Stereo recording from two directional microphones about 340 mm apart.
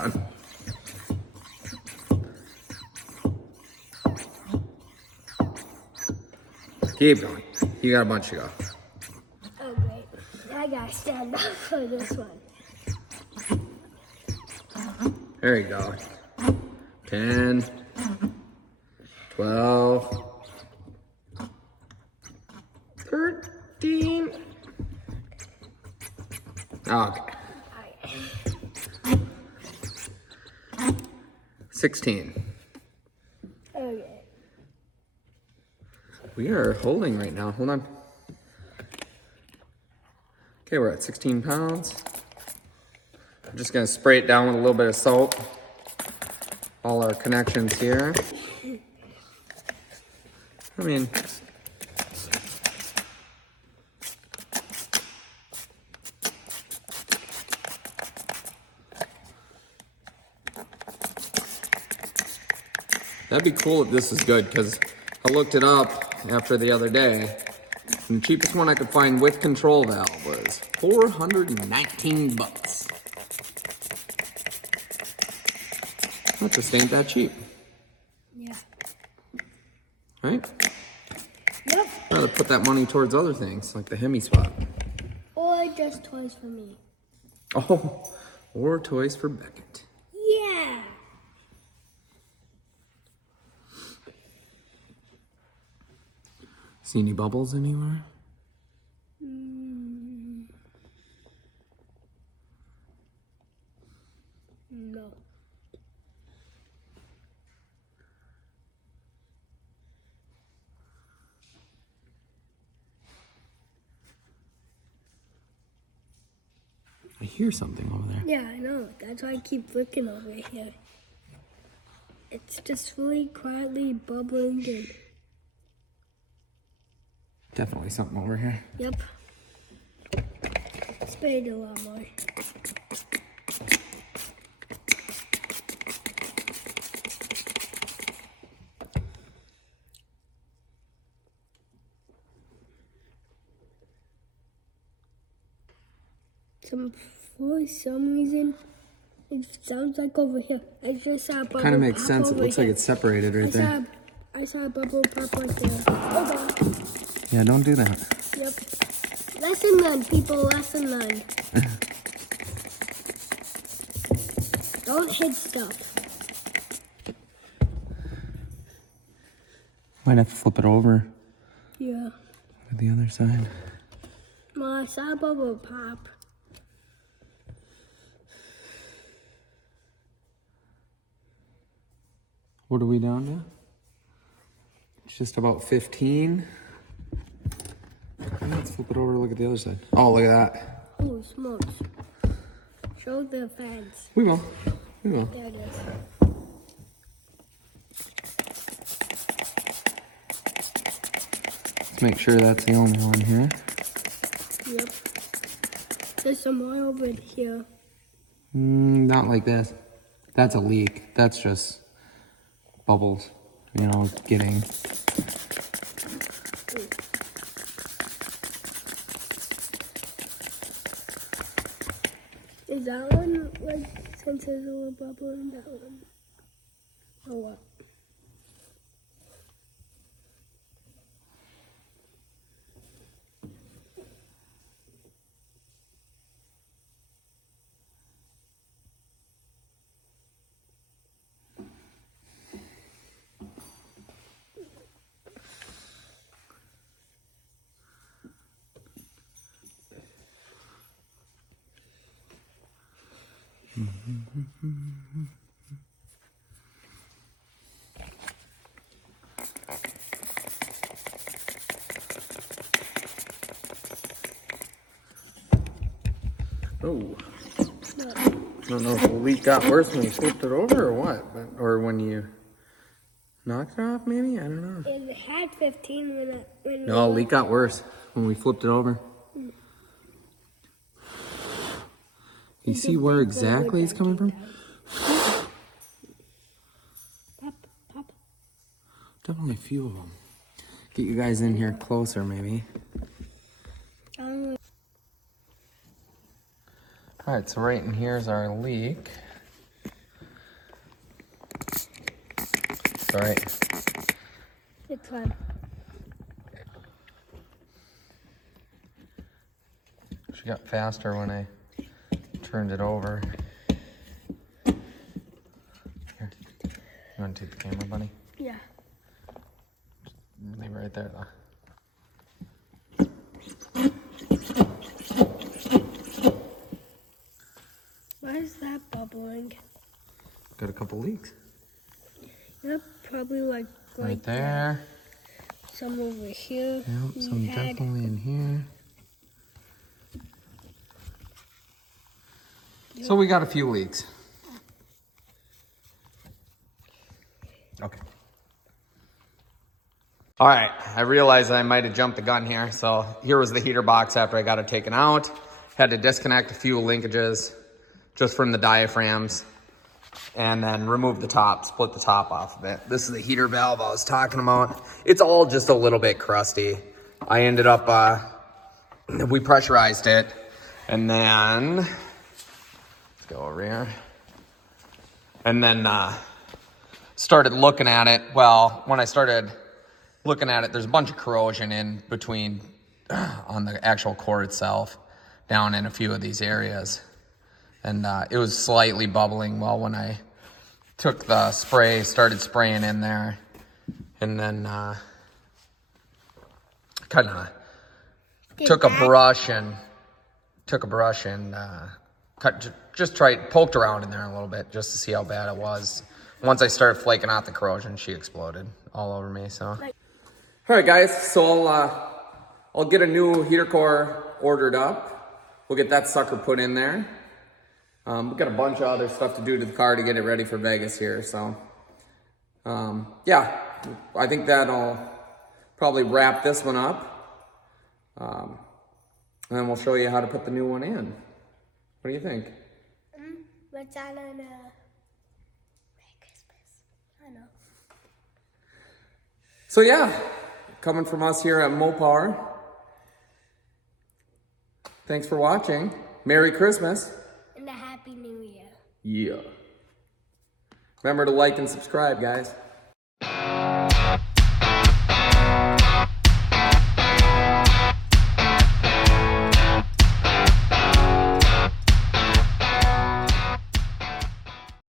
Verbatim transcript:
Keep going. You got a bunch to go. Oh, great. I gotta stand up for this one. There you go. ten, twelve, thirteen. Okay. sixteen. Okay. We are holding right now. Hold on. Okay, we're at sixteen pounds. I'm just gonna spray it down with a little bit of salt. All our connections here. I mean, that'd be cool if this is good, because I looked it up after the other day, and the cheapest one I could find with control valve was four hundred nineteen bucks. That just ain't that cheap. Yeah. Right? Yep. I'd rather put that money towards other things, like the Hemi Spot. Or just toys for me. Oh, or toys for Beckett. Yeah. See any bubbles anywhere? Mm. No. I hear something over there. Yeah, I know. That's why I keep looking over here. It's just really quietly bubbling and... Definitely something over here. Yep. Sprayed a lot more. Some, for some reason, it sounds like over here. I just saw a bubble. Kind of makes sense. It looks here. Like it's separated right I there. Saw, I saw a bubble pop right there. Oh, God. Yeah, don't do that. Yep. Lesson learned, people. Lesson learned. Don't hit stuff. Might have to flip it over. Yeah. To the other side. Well, I saw a bubble pop. What are we down to? It's just about fifteen. Let's flip it over, look at the other side. Oh, look at that. Oh, smokes. Show the fans. We will. We will. There it is. Let's make sure that's the only one here. Yep. There's some more over here. Mm, not like this. That's a leak. That's just bubbles, you know, getting... Is that one, like, since there's a little bubble in that one? Or what? Oh, I don't know if the leak got worse when you flipped it over or what, but or when you knocked it off, maybe? I don't know. It had fifteen when it... When no, the leak got worse when we flipped it over. Hmm. You see where exactly it's coming from? Pop, pop. Definitely a few of them. Get you guys in here closer, maybe. Um, All right, so right in here is our leak. Sorry. It's fine. She got faster when I turned it over. Here. You want to take the camera, buddy? Yeah. Leave it right there, though. Why is that bubbling? Got a couple leaks. Yep, probably like, like right there. That. Some over here. Yep, some had... definitely in here. Yep. So we got a few leaks. Okay. All right, I realized I might have jumped the gun here. So here was the heater box after I got it taken out. Had to disconnect a few linkages just from the diaphragms, and then remove the top, split the top off of it. This is the heater valve I was talking about. It's all just a little bit crusty. I ended up, uh, we pressurized it, and then, let's go over here, and then uh, started looking at it. Well, when I started looking at it, there's a bunch of corrosion in between on the actual core itself, down in a few of these areas. And uh, it was slightly bubbling well when I took the spray, started spraying in there, and then uh, kind of took a brush and took a brush and uh, cut, just tried poked around in there a little bit just to see how bad it was. Once I started flaking out the corrosion, she exploded all over me. So, all right, guys. So I'll uh, I'll get a new heater core ordered up. We'll get that sucker put in there. Um, we've got a bunch of other stuff to do to the car to get it ready for Vegas here. So, um, yeah, I think that'll probably wrap this one up. Um, and then we'll show you how to put the new one in. What do you think? Mm, what's that on uh, Merry Christmas? I know. So, yeah, coming from us here at Mopar. Thanks for watching. Merry Christmas. And a Happy New Year. Yeah. Remember to like and subscribe, guys.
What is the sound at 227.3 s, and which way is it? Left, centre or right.
Speech, centre.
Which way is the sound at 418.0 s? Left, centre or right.
Centre.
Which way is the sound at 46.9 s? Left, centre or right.
Centre.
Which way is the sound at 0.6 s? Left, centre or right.
Centre.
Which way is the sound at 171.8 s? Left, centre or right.
Centre.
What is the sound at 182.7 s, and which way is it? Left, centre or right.
Speech, centre.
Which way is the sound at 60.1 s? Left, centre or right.
Centre.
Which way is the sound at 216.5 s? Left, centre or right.
Centre.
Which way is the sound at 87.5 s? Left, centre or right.
Centre.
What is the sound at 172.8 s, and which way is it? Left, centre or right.
Speech, right.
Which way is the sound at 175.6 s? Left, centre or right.
Centre.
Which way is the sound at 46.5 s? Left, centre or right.
Centre.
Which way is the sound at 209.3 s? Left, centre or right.
Right.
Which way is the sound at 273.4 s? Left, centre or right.
Centre.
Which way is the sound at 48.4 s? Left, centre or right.
Centre.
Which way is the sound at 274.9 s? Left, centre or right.
Centre.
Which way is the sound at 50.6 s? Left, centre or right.
Centre.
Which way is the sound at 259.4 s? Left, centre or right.
Centre.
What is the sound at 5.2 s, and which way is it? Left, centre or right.
Music, centre.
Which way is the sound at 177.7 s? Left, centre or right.
Centre.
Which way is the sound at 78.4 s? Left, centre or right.
Centre.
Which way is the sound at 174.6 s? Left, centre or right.
Right.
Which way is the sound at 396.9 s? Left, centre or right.
Centre.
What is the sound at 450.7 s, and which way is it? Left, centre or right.
A man's voice, centre.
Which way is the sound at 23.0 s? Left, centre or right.
Centre.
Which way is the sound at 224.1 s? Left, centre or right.
Centre.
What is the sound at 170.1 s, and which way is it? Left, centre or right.
Speech, right.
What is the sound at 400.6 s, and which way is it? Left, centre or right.
A man's voice, centre.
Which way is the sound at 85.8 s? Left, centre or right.
Centre.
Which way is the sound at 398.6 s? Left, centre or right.
Centre.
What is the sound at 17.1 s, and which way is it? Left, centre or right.
Speech, centre.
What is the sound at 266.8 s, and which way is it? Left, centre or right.
Speech, centre.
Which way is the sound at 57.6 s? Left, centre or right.
Centre.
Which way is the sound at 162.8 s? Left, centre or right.
Right.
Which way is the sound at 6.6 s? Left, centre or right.
Centre.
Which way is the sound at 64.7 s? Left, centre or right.
Centre.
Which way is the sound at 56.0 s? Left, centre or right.
Centre.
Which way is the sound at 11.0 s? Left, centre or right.
Centre.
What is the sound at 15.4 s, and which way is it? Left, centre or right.
Speech, centre.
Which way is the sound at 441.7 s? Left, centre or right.
Centre.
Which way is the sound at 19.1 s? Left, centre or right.
Centre.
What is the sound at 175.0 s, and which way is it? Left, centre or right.
Speech, right.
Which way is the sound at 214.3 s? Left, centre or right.
Right.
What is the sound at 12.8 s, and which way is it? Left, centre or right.
Music, centre.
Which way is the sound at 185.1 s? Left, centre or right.
Centre.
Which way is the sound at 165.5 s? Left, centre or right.
Right.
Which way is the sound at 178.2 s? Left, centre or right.
Centre.